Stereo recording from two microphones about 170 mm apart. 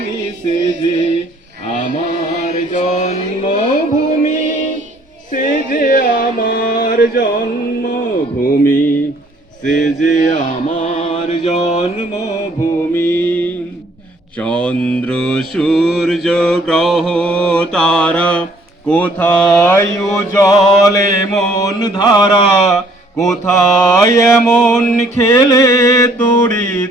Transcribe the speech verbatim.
সে যে আমার জন্মভূমি, সে যে আমার জন্মভূমি, সে যে আমার জন্মভূমি। চন্দ্র সূর্য গ্রহ তারা কোথায় জলে মন ধারা, কোথায় এমন খেলে তড়িৎ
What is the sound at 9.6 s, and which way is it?
Mantra, 45° left (ahead or behind).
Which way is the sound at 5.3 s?
50° left (ahead or behind).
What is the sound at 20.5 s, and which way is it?
Mantra, centre (ahead or behind).